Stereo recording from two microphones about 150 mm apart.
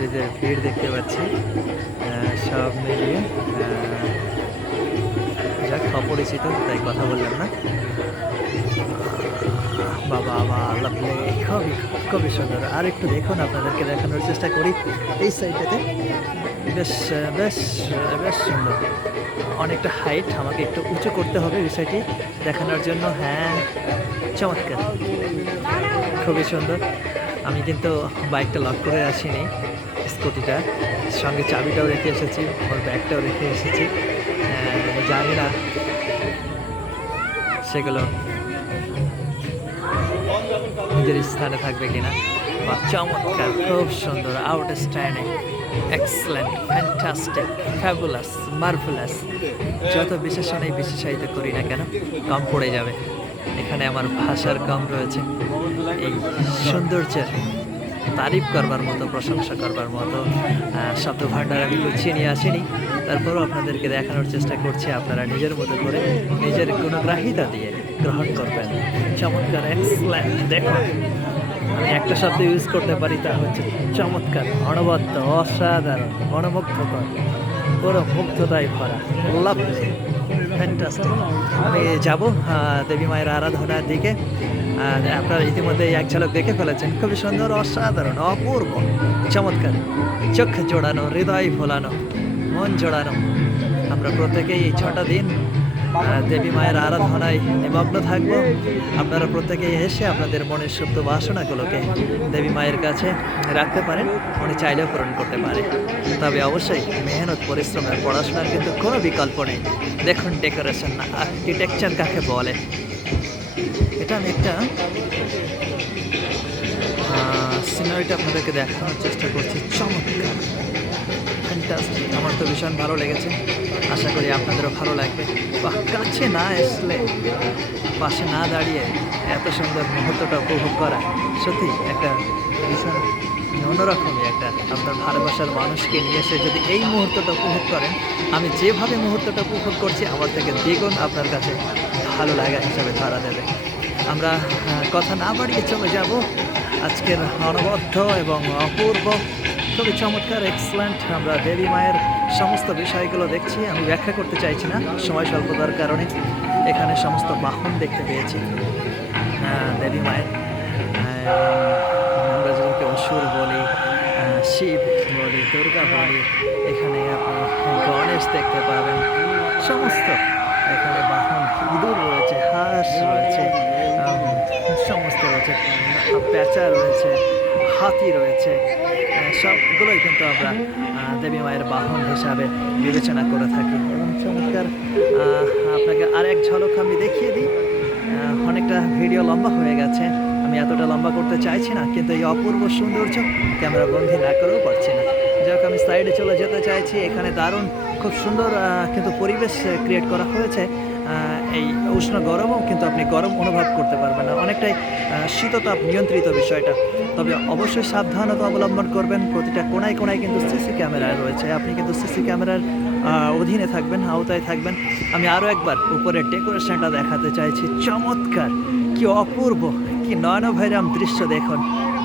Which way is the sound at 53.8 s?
Centre (ahead or behind).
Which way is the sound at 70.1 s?
10° left (ahead or behind).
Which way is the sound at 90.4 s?
Centre (ahead or behind).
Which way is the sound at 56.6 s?
Centre (ahead or behind).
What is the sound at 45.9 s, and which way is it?
Speech, centre (ahead or behind).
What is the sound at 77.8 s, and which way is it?
Speech, 10° left (ahead or behind).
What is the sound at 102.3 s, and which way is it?
Speech, centre (ahead or behind).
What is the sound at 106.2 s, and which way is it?
Speech, centre (ahead or behind).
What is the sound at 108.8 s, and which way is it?
Speech, 5° right (ahead or behind).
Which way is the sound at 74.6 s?
10° left (ahead or behind).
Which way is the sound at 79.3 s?
10° left (ahead or behind).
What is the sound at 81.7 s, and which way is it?
Speech, 5° right (ahead or behind).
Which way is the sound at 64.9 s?
5° left (ahead or behind).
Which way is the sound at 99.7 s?
Centre (ahead or behind).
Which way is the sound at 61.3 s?
Centre (ahead or behind).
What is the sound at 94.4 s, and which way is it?
Speech, 5° left (ahead or behind).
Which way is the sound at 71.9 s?
10° left (ahead or behind).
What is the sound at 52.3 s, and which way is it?
Speech, centre (ahead or behind).